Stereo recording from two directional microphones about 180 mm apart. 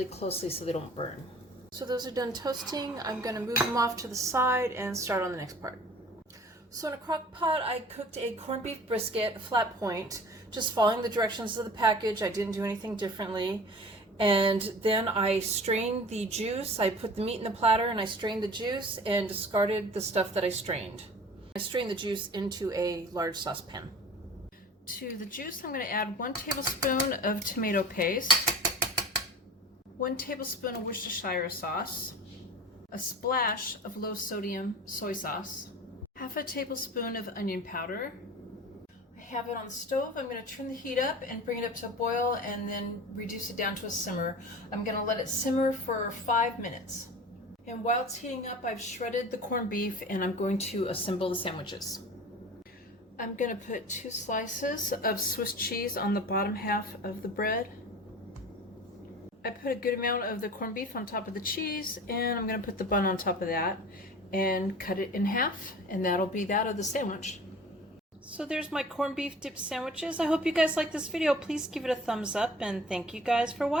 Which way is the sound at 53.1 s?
45° left (ahead or behind).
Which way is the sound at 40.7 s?
45° left (ahead or behind).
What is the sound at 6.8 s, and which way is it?
A woman's voice, 25° right (ahead or behind).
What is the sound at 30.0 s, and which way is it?
Speech, 50° left (ahead or behind).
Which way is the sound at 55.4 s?
55° left (ahead or behind).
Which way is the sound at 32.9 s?
55° left (ahead or behind).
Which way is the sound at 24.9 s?
50° left (ahead or behind).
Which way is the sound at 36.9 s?
55° left (ahead or behind).